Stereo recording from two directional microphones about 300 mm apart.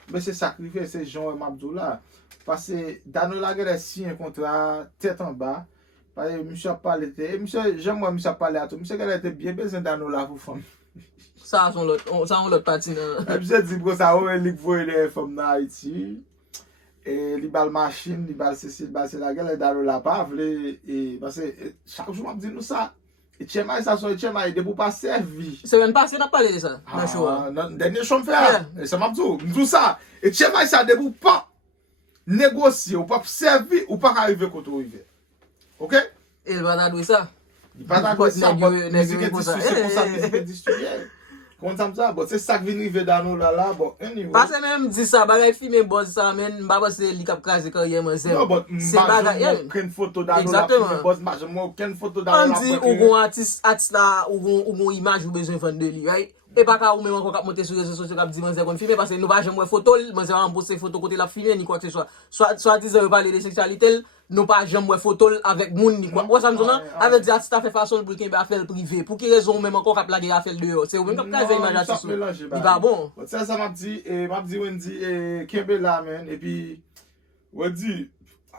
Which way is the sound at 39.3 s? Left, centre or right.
Centre.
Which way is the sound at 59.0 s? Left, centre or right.
Centre.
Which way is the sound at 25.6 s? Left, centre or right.
Centre.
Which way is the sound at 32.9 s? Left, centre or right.
Centre.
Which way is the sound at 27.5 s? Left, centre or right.
Centre.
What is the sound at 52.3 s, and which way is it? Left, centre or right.
Speech, centre.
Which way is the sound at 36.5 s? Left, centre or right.
Centre.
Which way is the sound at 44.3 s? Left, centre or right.
Centre.